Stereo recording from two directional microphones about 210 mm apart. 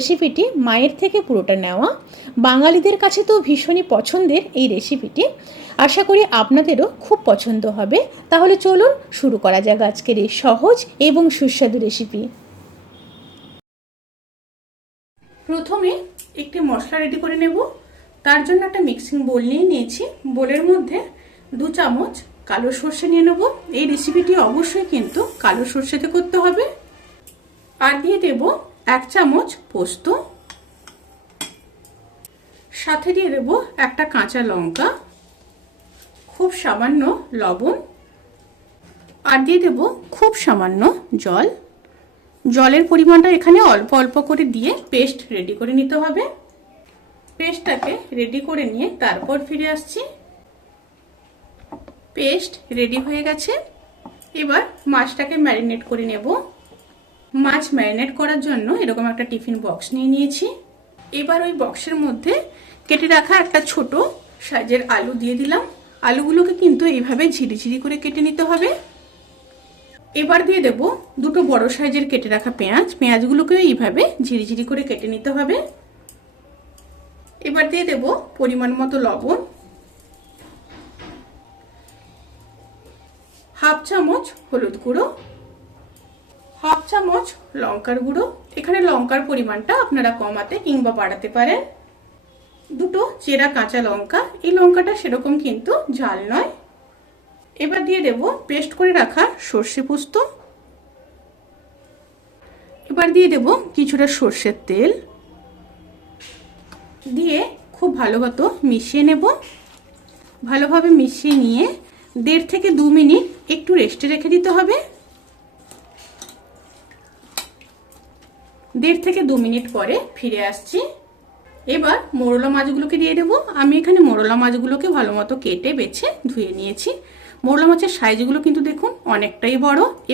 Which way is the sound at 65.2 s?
50° right (ahead or behind).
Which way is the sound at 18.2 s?
50° right (ahead or behind).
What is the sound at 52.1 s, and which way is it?
A woman's voice, 50° right (ahead or behind).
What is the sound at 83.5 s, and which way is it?
A woman's voice, 50° right (ahead or behind).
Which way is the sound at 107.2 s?
45° right (ahead or behind).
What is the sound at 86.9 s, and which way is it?
Speech, 50° right (ahead or behind).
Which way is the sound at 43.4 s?
55° right (ahead or behind).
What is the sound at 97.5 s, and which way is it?
Speech, 45° right (ahead or behind).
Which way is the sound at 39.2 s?
55° right (ahead or behind).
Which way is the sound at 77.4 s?
55° right (ahead or behind).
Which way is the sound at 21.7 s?
50° right (ahead or behind).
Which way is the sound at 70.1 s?
50° right (ahead or behind).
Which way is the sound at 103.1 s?
55° right (ahead or behind).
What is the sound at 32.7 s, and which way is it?
A woman's voice, 50° right (ahead or behind).